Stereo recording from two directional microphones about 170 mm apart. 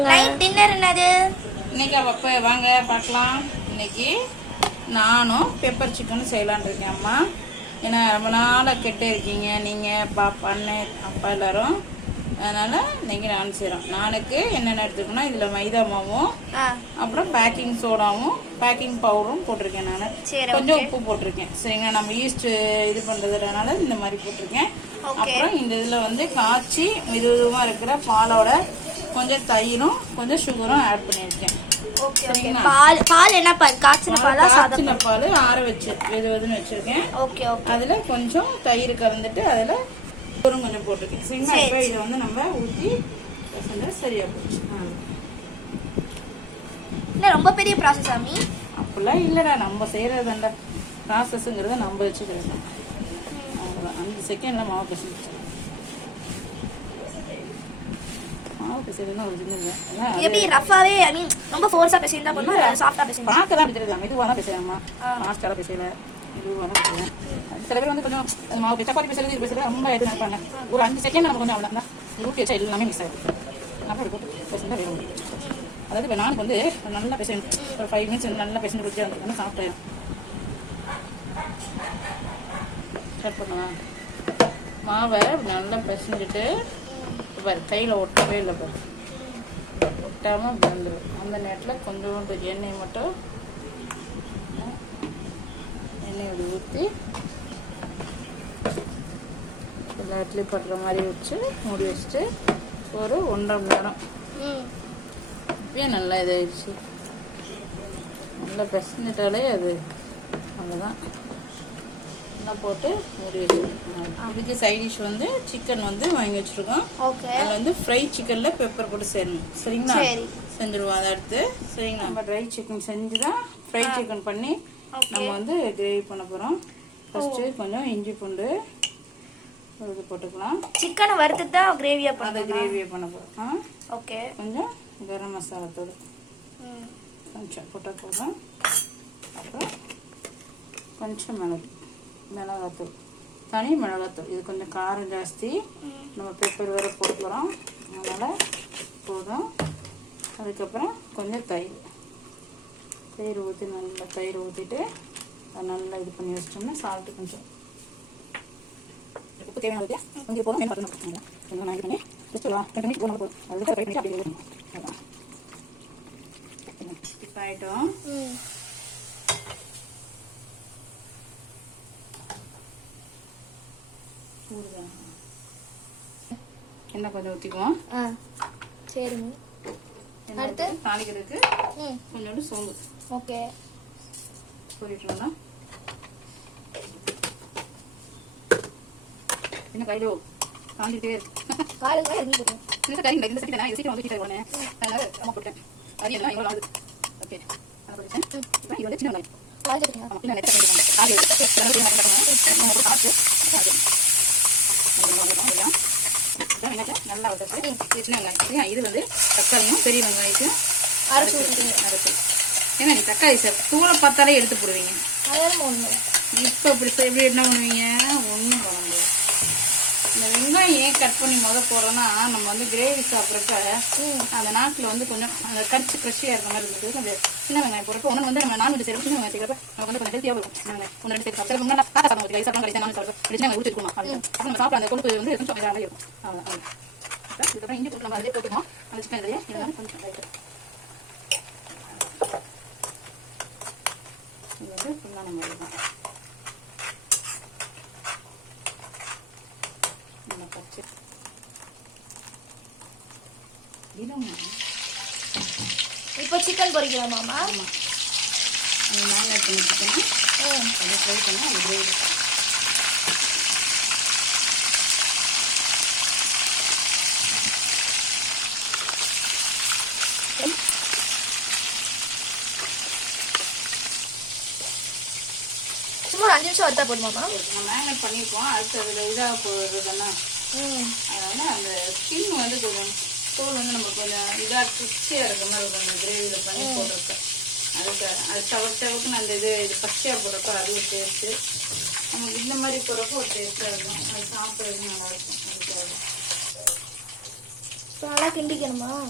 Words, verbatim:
Night dinner என்னது? இன்னைக்கு அப்போ வாங்க பார்க்கலாம். இன்னைக்கு நானும் பெப்பர் சிக்கன் செய்யலான் இருக்கேன் அம்மா. ஏன்னா ரொம்ப நாளாக கெட்டு இருக்கீங்க நீங்கள், பாப்பா, அண்ணன், அப்பா எல்லோரும். அதனால் இன்னைக்கு நான் செய்கிறோம். நானுக்கு என்னென்ன எடுத்துக்கணும், இதில் மைதா மாவும் அப்புறம் பேக்கிங் சோடாவும் பேக்கிங் பவுடரும் போட்டிருக்கேன். நான் கொஞ்சம் உப்பு போட்டிருக்கேன். சரிங்களா, நம்ம ஈஸ்ட் இது பண்ணுறதுனால இந்த மாதிரி போட்டிருக்கேன். அப்புறம் இந்த இதில் வந்து காய்ச்சி மிதுவாக இருக்கிற பாலோட கொஞ்சம் தயிரும் கொஞ்சம் சுகரும் ஆட் பண்ணியிருக்கேன். பால் பால் என்ன பால்? காய்ச்சின பாலா? காய்ச்சின பால் ஆற வச்சு வெது வெதுன்னு வச்சிருக்கேன். Okay okay. அதுல கொஞ்சம் தயிர் கலந்துட்டு அதுல சுகரும் கொஞ்சம் போட்டிருக்கேன். சரிங்களா, இப்போ இதை வந்து நம்ம ஊற்றி சரியா போச்சு. இல்லை ரொம்ப பெரிய ப்ராசஸ் சாமி? அப்படிலாம் இல்லைடா, நம்ம செய்யறதுண்டா ப்ராசஸ்ங்கிறத நம்ம வச்சுக்கிறது. அவ்வளோதான், அஞ்சு செகண்ட்ல மாவு பிசைச்சு மாவு பிசைறதுன்னா ஒரு சின்ன இல்லை. எப்படி ரஃபாவே ஐ மீன் ரொம்ப ஃபோர்ஸா பிசைந்தா போதுமா, சாஃப்ட்டா பிசைந்தா? பார்க்க தான் பிசைறாங்க, இதுவானா பிசையாமா, ஃபாஸ்ட்டாக பிசையல, இதுவானா பிசையல. சில பேர் வந்து கொஞ்சம் மாவு சப்பாத்தி பிசைறது இது பிசைறது ரொம்ப இது நினைப்பாங்க. ஒரு அஞ்சு செகண்ட் நம்ம கொஞ்சம் அவ்வளோதான் ஊட்டி வச்சா எல்லாமே மிக்ஸ் ஆகிடும். அப்புறம் இருக்கும் பிசைந்தா வேணும். அதாவது இப்போ நானுக்கு வந்து நல்லா பிசையணும், ஒரு ஃபைவ் மினிட்ஸ் நல்லா பிசைஞ்சு கொடுத்து வந்து சாப்பிட்டேன். ஸ்டார்ட் பண்ணலாம். மாவை நல்லா பிசைஞ்சிட்டு பாரு, கையில் ஒட்டவே இல்லை பாரு, ஒட்டாமல் வந்துடும். அந்த நேரத்தில் கொஞ்சோண்டு எண்ணெய் மட்டும் எண்ணெய் அப்படி ஊற்றி எல்லா இடத்துலையும் படுற மாதிரி வச்சு மூடி வச்சுட்டு ஒரு ஒன்றரை மணி நேரம் இப்பயே நல்லா இதாகிடுச்சு. நல்லா பிசைஞ்சிட்டாலே அது அவ்வளோதான். எல்லாம் போட்டு மூடி வச்சுருக்கோம். அதுக்கு சைட் டிஷ் வந்து சிக்கன் வந்து வாங்கி வச்சுருக்கோம். அதில் வந்து ஃப்ரை சிக்கனில் பெப்பர் போட்டு சேரணும். சரிங்களா, செஞ்சுருவோம் அதை அடுத்து. சரிங்களா, நம்ம ட்ரை சிக்கன் செஞ்சு தான் ஃப்ரை சிக்கன் பண்ணி நம்ம வந்து கிரேவி பண்ண போகிறோம். ஃபஸ்ட்டு கொஞ்சம் இஞ்சி பூண்டு இது போட்டுக்கலாம். சிக்கனை வறுத்து தான் கிரேவியாக பண்ண அதை கிரேவியை பண்ண போகிறோம். ஓகே, கொஞ்சம் கரம் மசாலா தூள் கொஞ்சம் போட்டால் போதும். அப்புறம் கொஞ்சம் மிளகு மிளகாத்தூள், தனி மிளகாத்தூள். இது கொஞ்சம் காரம் ஜாஸ்தி, நம்ம பெப்பர் வேறு போட்டு போகிறோம், அதனால் போதும். அதுக்கப்புறம் கொஞ்சம் தயிர் தயிர் ஊற்றி நல்லா தயிர் ஊற்றிட்டு அதை நல்லா இது பண்ணி வச்சிட்டோம்னா சால்ட்டு கொஞ்சம் உப்பு தேவையான ஊற்றி கொஞ்சம் போதும். என்ன பண்ணணும் கொஞ்சம் நான் இது பண்ணி வச்சுக்கலாம். ரெண்டு மினிட் போனால் போதும். அதுக்கு ஃப்ரை பண்ணி அப்படி ஊற்றணும். அதான் இப்போ ஆகிட்டோம். எண்ணெய் கொஞ்சம் ஊற்றிக்குவோம். சரிங்க. அடுத்து தாளிக்கிறதுக்கு கொஞ்சோண்டு சோம்பு. ஓகே, சொல்லிட்டோம்னா என்ன கையிலோ தாண்டிட்டே இருக்கு. காலையில் கறி இந்த சீட்டை நான் சீட்டை வந்து சீட்டை உடனே அதனால அம்மா போட்டேன். கறி எல்லாம் இவ்வளோ ஆகுது. ஓகே, அதை போட்டுட்டேன். இப்போ இது வந்து சின்ன வெங்காயம் ஆமாம் இல்லை நெட்டை பண்ணிருக்காங்க. ஆகி நம்ம காற்று நல்லா வச்சு சின்ன வெங்காயம். இது வந்து தக்காளியும் பெரிய வெங்காயத்தையும் அரைச்சி அரைச்சி. ஏன்னா நீ தக்காளி சார் தூளை பார்த்தாலே எடுத்து போடுவீங்க. இப்போ இப்படி எப்படி என்ன பண்ணுவீங்க? ஒன்றும் பண்ண முடியாது. இந்த வெங்காயம் ஏன் கட் பண்ணி முதல் போடுறோன்னா, நம்ம வந்து கிரேவி சாப்பிட்றப்ப அந்த நாட்டில் வந்து கொஞ்சம் அந்த கடிச்சு ஃப்ரெஷ்ஷாக இருக்கிற மாதிரி இருந்தது. அந்த சின்ன வெங்காயம் போடுறப்ப ஒன்று வந்து நம்ம நான்வெஜ் செய்யறப்ப சின்ன வெங்காயம் செய்யறப்ப நமக்கு வந்து கொஞ்சம் ஹெல்த்தியாக இருக்கும். சின்ன வெங்காயம் ஒன்று ரெண்டு சேர்த்து சாப்பிட்றது முன்னாடி காசா சாப்பிடும் கை சாப்பிடும் கடைசி நான் சாப்பிட்றோம் சின்ன வெங்காயம் ஊற்றிருக்கணும். அப்போ நம்ம சாப்பிட அந்த கொழுப்பு வந்து கொஞ்சம் இதாக இருக்கும். அவ்வளோ இதுக்கப்புறம் இஞ்சி போட்டு நம்ம அதிலே போட்டுக்கணும். அந்த சிக்கன் இதையே இதெல்லாம் கொஞ்சம் ரைட்டு இது வந்து ஃபுல்லாக நம்ம இதுதான் நம்ம பச்சை இதுமா. இப்போ சிக்கன் பொரிக்கலாமாம்மா? ஆமாம், அந்த மேரினேட் பண்ணி சிக்கனை அதை ஃப்ரை பண்ணால் அந்த கிரேவி சும்மா ஒரு அஞ்சு நிமிஷம் வறுத்தா போடுமாம்மா? நம்ம மேரினேட் பண்ணியிருக்கோம். அடுத்து அதில் இதாக போடுறதுன்னா அதனால அந்த ஸ்கின் வந்து கொஞ்சம் தோல் வந்து நம்ம கொஞ்சம் இதாக கிறிஸ்பியாக இருக்கிற மாதிரி இருக்கும். அந்த கிரேவியில் பண்ணி போடுறப்ப அதுக்கு அது சவக்கு சவக்குன்னு அந்த இது இது பச்சையாக போடுறப்ப அது ஒரு டேஸ்ட்டு. நமக்கு இந்த மாதிரி போடுறப்போ ஒரு டேஸ்ட்டாக இருக்கும். அது சாப்பிட்றதுக்கு நல்லாயிருக்கும். அதுக்காக நல்லா கிண்டிக்கணுமா?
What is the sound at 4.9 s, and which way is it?
Speech, 20° left (ahead or behind).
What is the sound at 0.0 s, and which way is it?
A child's voice, centre (ahead or behind).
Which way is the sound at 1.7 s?
35° left (ahead or behind).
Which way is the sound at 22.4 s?
25° left (ahead or behind).